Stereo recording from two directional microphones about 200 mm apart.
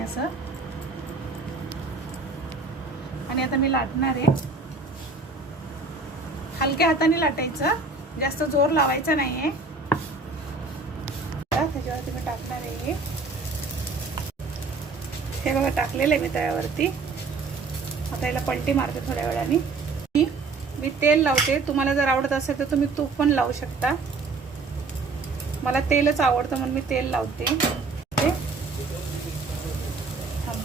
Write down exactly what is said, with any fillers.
असं आणि आता मी लाटणार आहे. हलक्या हाताने लाटायचं, जास्त जोर लावायचा नाहीये. त्याच्यावरती मी टाकणार आहे हे बघा, टाकलेलं आहे मी तव्यावरती. आता याला पलटी मारते थोड्या वेळाने. मी मी तेल लावते, तुम्हाला जर आवडत असेल तर तुम्ही तूप पण लावू शकता. मला तेलच आवडतं म्हणून मी तेल लावते.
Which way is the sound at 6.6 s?
50° left (ahead or behind).